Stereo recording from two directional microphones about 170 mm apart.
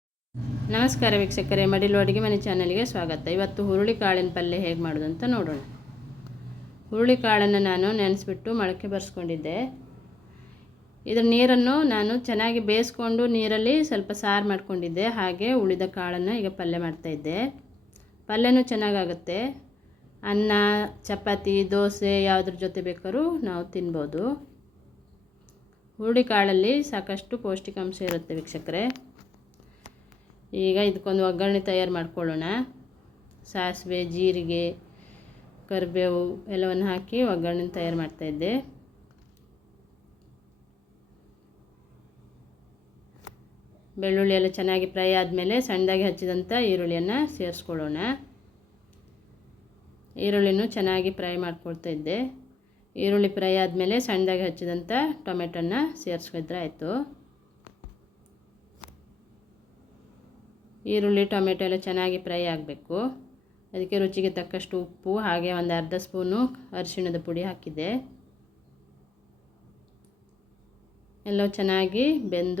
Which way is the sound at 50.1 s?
10° left (ahead or behind).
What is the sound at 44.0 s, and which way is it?
A woman's voice, 10° left (ahead or behind).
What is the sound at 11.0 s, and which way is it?
A woman's voice, 10° left (ahead or behind).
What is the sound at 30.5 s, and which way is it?
A woman's voice, 5° left (ahead or behind).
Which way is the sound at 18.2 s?
10° left (ahead or behind).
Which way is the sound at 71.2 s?
10° left (ahead or behind).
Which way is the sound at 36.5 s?
10° left (ahead or behind).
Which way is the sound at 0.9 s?
10° left (ahead or behind).